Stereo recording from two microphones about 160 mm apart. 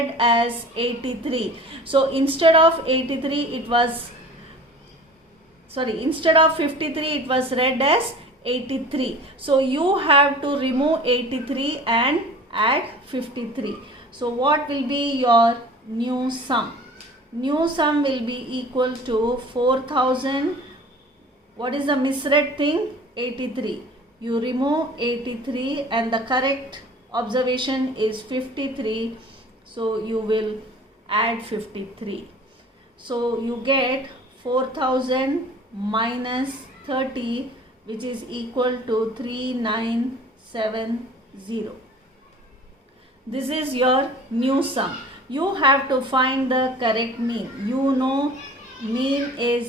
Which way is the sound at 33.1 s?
25° right (ahead or behind).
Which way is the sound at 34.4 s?
30° right (ahead or behind).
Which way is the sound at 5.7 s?
35° right (ahead or behind).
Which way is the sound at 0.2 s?
35° right (ahead or behind).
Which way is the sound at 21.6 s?
30° right (ahead or behind).